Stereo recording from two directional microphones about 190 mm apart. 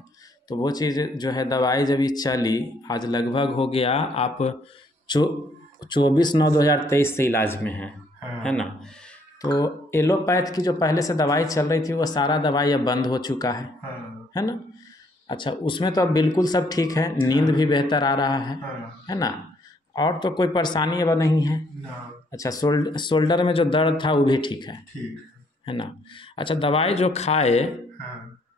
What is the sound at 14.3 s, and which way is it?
Speech, 20° left (ahead or behind).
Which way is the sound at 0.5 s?
20° left (ahead or behind).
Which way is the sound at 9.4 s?
20° left (ahead or behind).